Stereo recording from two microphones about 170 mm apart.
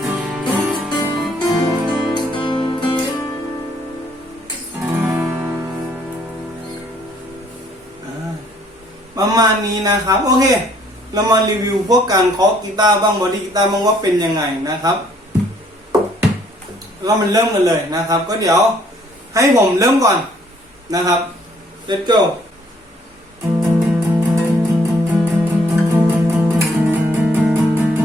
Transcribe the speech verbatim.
ประมาณนี้นะครับโอเคเรามารีวิวพวกการเคาะกีตาร์บ้างบอดี้กีตาร์บ้างว่าเป็นยังไงนะครับเรามันเริ่มกันเลยนะครับก็เดี๋ยวให้ผมเริ่มก่อนนะครับ let's go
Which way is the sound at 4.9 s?
10° right (ahead or behind).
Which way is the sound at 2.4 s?
25° left (ahead or behind).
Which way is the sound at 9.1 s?
20° right (ahead or behind).